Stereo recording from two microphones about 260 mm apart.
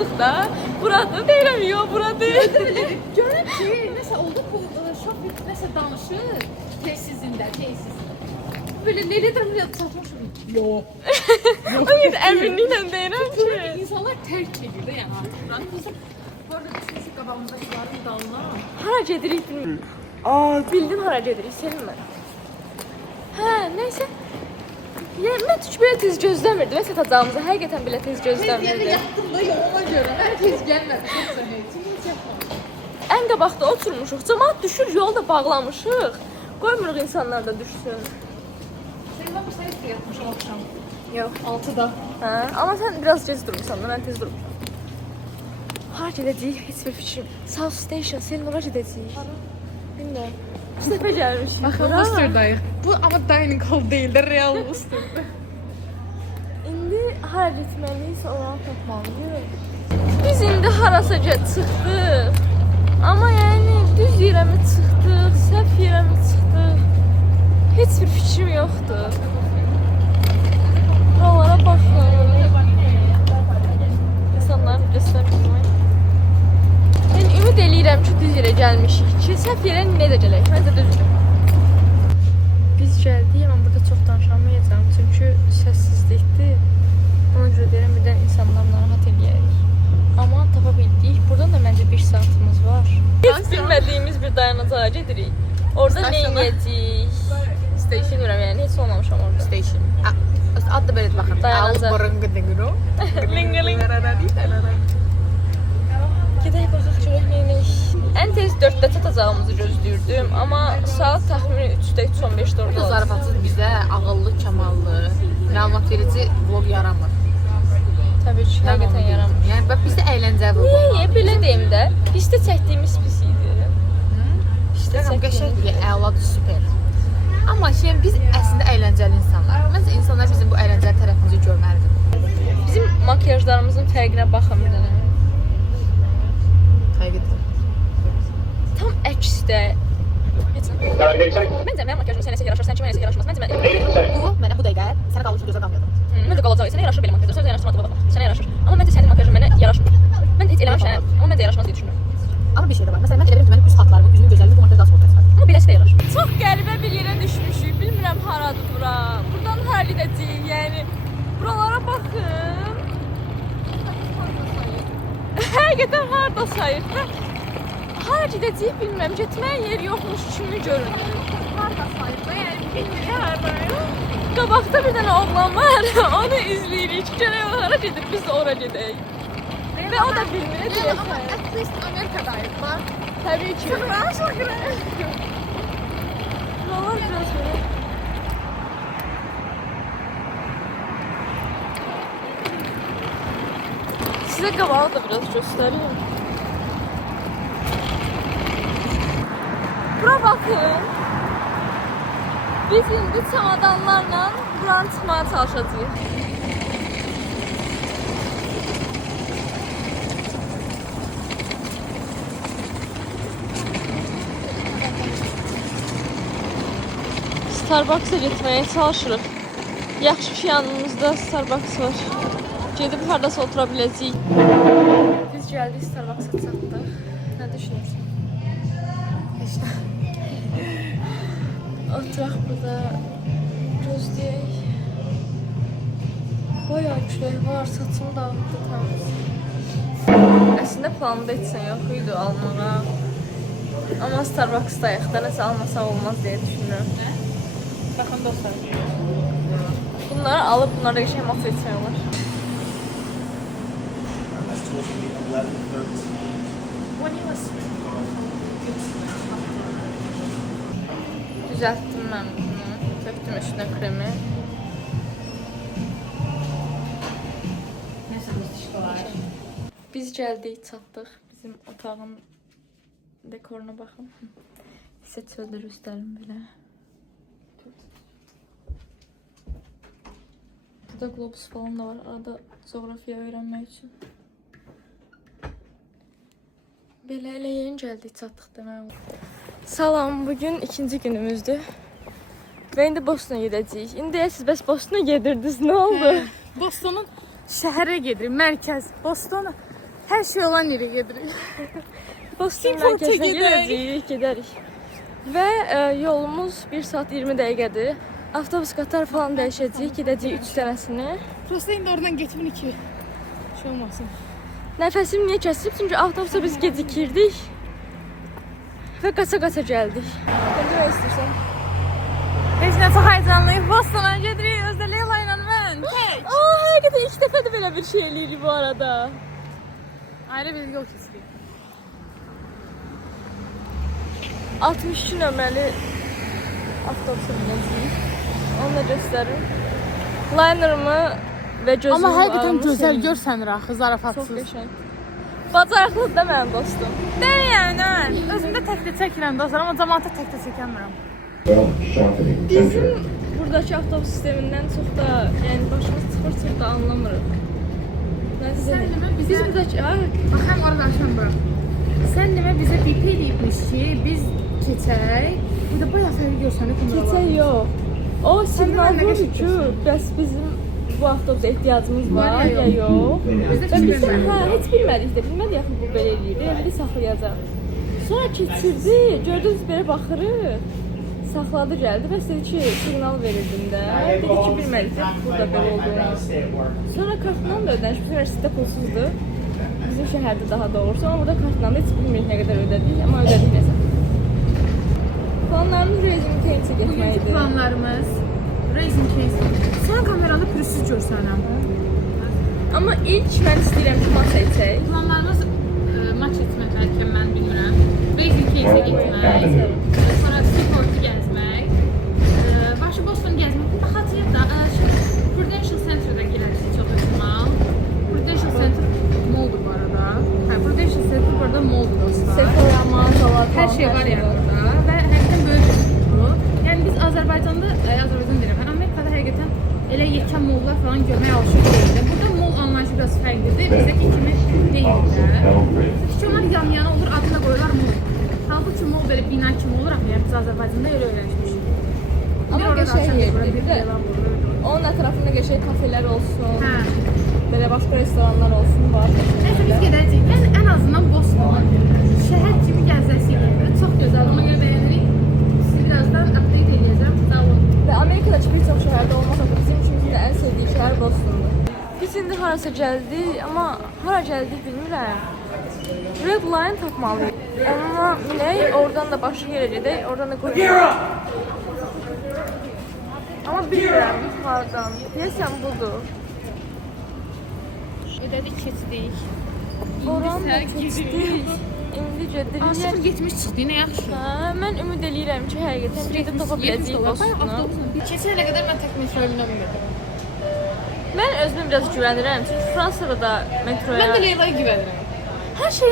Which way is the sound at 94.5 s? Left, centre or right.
Centre.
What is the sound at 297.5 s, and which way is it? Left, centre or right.
A woman's voice, centre.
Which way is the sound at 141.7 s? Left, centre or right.
Centre.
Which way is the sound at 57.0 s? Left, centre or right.
Centre.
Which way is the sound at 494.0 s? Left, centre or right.
Left.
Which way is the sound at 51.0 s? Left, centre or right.
Centre.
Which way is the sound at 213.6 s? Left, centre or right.
Centre.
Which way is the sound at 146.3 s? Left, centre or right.
Centre.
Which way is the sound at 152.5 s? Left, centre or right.
Centre.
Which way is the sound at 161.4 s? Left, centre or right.
Centre.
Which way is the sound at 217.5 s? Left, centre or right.
Centre.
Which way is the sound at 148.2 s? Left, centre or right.
Centre.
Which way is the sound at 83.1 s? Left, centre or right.
Centre.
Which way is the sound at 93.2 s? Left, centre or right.
Centre.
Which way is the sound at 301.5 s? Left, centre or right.
Centre.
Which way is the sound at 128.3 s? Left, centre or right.
Centre.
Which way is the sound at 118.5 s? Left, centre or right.
Centre.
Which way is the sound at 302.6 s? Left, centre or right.
Left.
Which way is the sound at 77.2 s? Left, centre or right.
Centre.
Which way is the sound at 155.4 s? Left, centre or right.
Centre.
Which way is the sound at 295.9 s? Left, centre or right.
Left.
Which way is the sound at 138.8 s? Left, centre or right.
Centre.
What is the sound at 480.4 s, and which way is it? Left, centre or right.
A woman's voice, left.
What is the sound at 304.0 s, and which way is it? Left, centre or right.
Speech, centre.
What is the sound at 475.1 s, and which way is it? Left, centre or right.
Speech, centre.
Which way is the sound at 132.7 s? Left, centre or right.
Centre.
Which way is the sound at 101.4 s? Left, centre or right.
Centre.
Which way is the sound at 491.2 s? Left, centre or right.
Centre.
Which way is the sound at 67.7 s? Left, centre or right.
Centre.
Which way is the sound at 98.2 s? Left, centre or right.
Centre.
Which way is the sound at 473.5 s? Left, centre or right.
Centre.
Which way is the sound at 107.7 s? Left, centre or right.
Centre.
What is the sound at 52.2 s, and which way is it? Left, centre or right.
Speech, left.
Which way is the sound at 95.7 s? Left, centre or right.
Centre.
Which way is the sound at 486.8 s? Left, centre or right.
Left.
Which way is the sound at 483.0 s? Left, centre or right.
Left.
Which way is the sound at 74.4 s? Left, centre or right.
Centre.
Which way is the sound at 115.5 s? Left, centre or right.
Centre.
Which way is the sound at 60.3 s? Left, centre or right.
Centre.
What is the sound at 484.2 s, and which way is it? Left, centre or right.
Speech, centre.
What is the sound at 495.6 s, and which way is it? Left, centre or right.
Speech, centre.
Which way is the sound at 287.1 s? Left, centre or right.
Centre.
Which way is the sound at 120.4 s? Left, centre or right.
Centre.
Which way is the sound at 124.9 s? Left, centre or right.
Centre.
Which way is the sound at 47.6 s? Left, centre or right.
Centre.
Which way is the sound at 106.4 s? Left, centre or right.
Centre.